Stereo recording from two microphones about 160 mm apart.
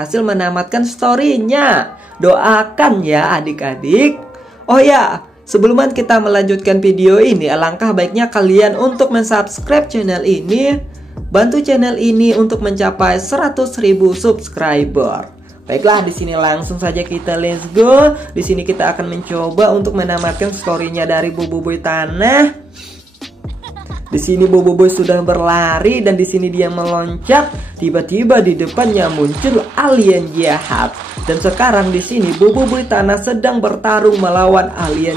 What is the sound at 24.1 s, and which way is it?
Speech, 15° right (ahead or behind).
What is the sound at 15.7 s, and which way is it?
Speech, 25° right (ahead or behind).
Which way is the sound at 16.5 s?
10° right (ahead or behind).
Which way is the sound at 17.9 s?
10° right (ahead or behind).